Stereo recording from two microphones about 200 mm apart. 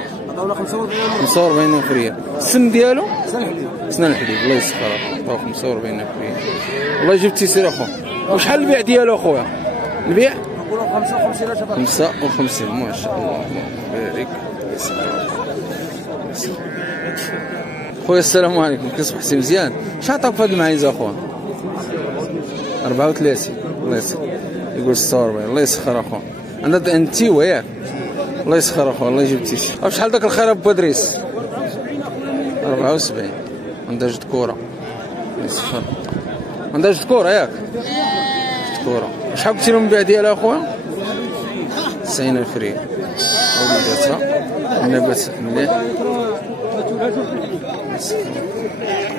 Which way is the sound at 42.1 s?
Centre (ahead or behind).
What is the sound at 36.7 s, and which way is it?
A man's voice, 5° right (ahead or behind).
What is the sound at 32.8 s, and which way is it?
A man's voice, 5° left (ahead or behind).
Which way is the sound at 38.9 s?
Centre (ahead or behind).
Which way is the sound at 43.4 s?
40° left (ahead or behind).